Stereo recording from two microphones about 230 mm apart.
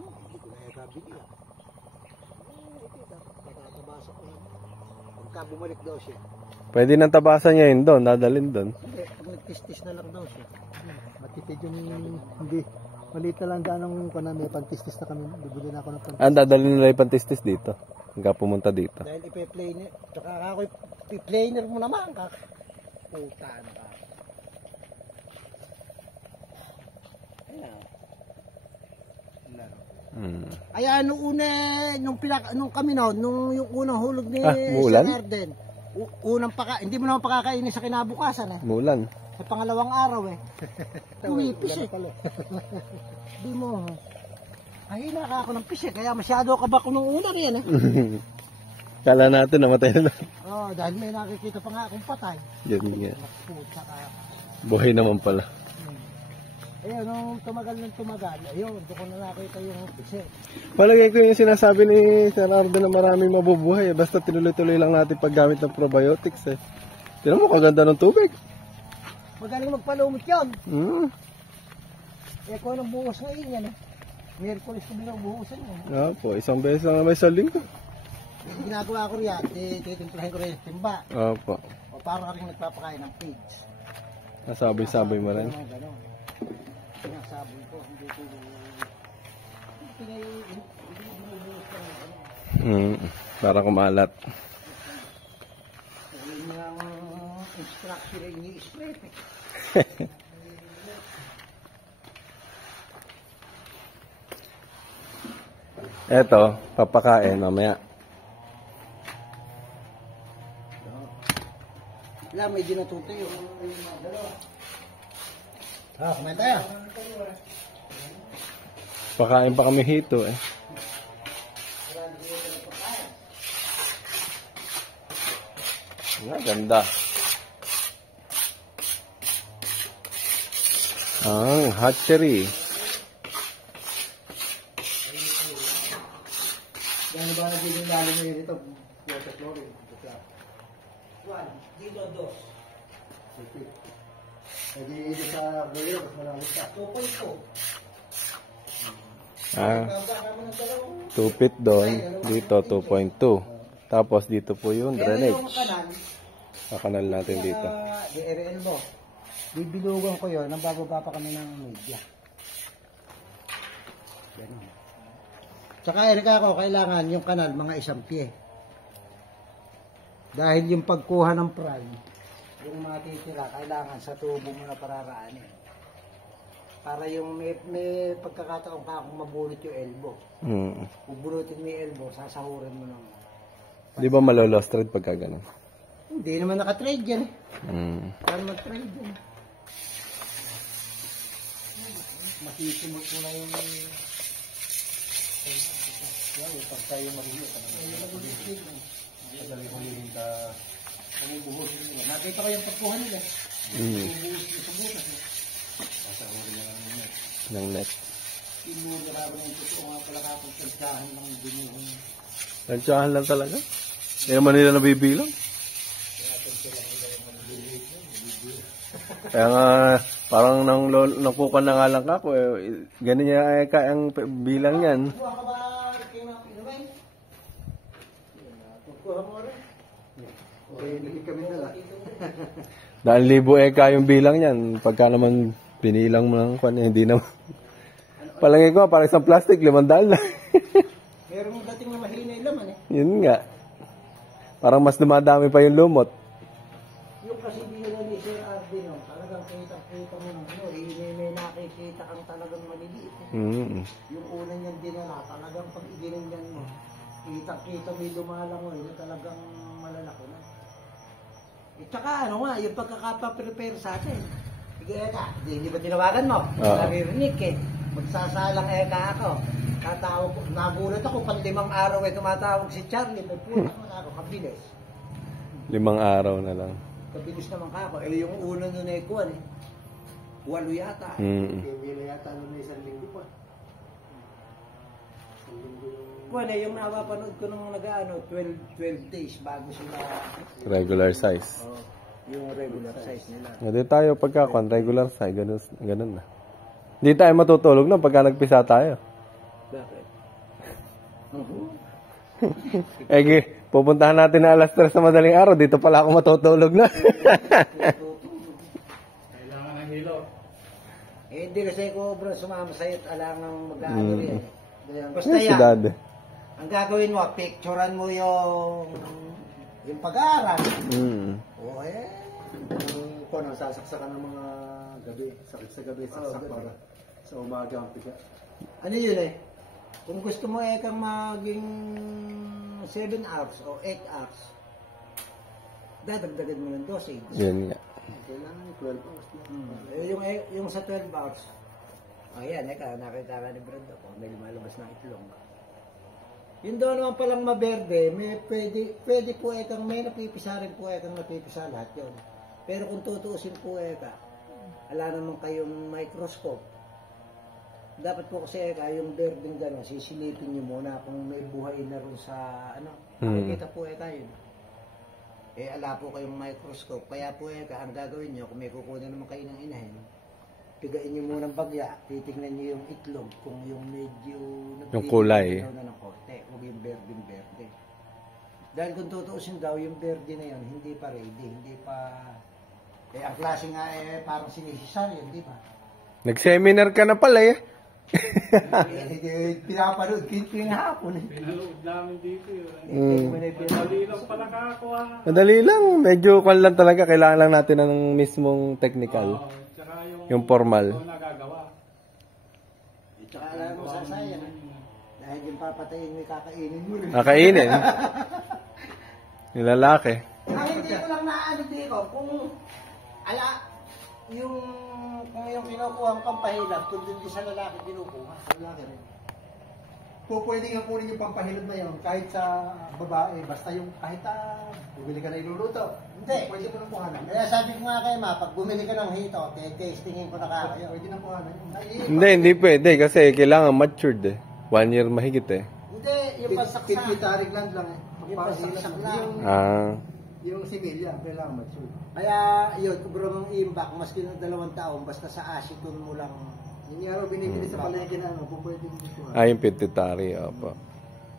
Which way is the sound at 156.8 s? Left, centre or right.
Centre.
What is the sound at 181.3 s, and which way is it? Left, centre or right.
A man's voice, centre.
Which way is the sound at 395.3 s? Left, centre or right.
Centre.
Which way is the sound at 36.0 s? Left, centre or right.
Centre.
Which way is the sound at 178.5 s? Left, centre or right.
Centre.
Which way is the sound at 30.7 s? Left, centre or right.
Left.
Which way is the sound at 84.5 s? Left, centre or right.
Left.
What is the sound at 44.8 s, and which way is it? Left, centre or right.
Speech, centre.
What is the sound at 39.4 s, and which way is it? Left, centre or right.
Speech, centre.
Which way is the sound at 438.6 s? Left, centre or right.
Centre.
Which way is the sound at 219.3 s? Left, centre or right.
Centre.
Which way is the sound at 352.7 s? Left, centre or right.
Centre.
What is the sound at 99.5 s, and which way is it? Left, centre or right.
Speech, centre.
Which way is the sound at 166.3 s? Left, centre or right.
Left.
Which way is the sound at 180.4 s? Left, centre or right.
Centre.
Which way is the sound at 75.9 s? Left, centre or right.
Left.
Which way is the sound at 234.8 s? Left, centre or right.
Left.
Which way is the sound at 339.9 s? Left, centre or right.
Centre.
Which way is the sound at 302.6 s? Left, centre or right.
Centre.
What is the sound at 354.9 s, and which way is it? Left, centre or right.
Speech, centre.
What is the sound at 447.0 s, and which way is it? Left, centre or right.
A man's voice, centre.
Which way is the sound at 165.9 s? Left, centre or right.
Left.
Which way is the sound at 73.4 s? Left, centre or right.
Centre.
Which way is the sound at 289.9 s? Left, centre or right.
Centre.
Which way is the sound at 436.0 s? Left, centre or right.
Centre.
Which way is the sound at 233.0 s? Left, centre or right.
Centre.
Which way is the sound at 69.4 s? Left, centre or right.
Centre.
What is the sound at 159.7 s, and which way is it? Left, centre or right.
Speech, centre.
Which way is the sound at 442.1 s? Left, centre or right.
Centre.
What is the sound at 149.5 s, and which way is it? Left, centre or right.
Speech, centre.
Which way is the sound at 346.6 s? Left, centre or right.
Centre.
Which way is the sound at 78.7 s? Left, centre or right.
Centre.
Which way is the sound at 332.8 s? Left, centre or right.
Centre.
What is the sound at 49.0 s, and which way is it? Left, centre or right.
Speech, left.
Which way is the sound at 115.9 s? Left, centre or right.
Right.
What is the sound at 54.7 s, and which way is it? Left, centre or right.
Speech, left.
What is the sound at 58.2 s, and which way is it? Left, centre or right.
Speech, centre.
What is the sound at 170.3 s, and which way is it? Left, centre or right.
Speech, left.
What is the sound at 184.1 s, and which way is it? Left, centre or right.
A man's voice, centre.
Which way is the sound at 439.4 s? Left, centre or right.
Centre.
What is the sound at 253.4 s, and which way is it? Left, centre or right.
Speech, centre.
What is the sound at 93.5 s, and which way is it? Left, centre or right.
Speech, left.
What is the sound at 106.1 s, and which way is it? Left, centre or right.
Speech, centre.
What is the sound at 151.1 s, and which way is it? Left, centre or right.
Speech, centre.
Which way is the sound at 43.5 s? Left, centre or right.
Centre.